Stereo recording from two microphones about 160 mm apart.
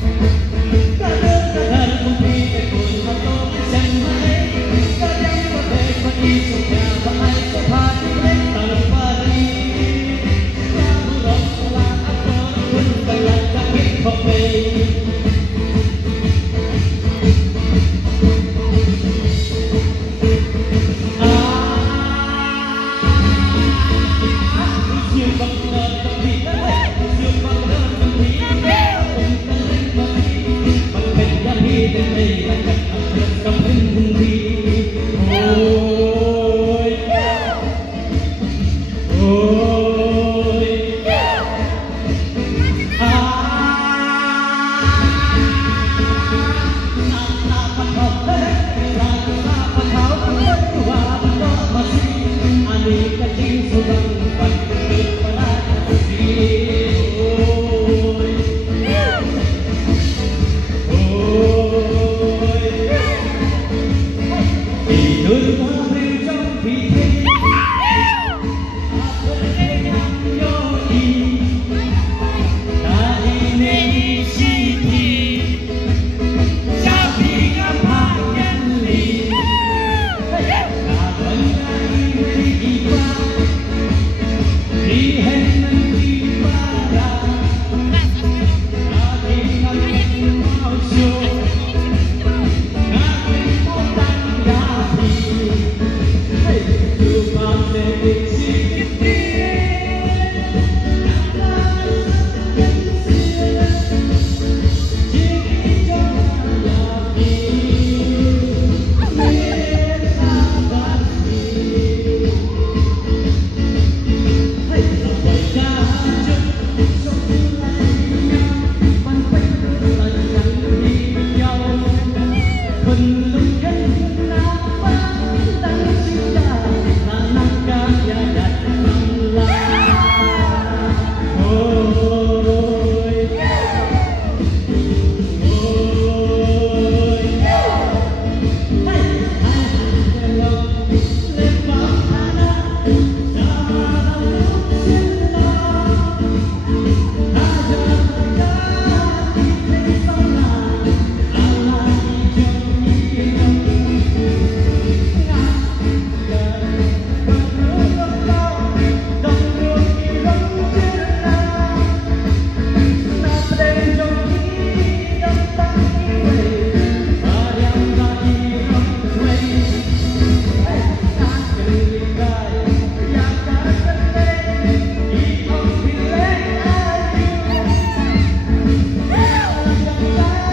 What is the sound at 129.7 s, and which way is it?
Music, 55° right (ahead or behind).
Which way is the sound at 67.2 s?
40° right (ahead or behind).